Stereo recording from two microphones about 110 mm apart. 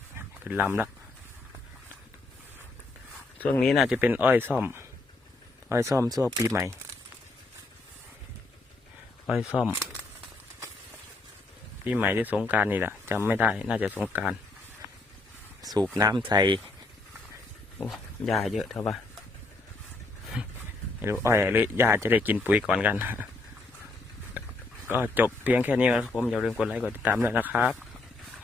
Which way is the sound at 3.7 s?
Centre (ahead or behind).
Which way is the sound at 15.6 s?
35° right (ahead or behind).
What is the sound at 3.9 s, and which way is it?
Speech, 15° right (ahead or behind).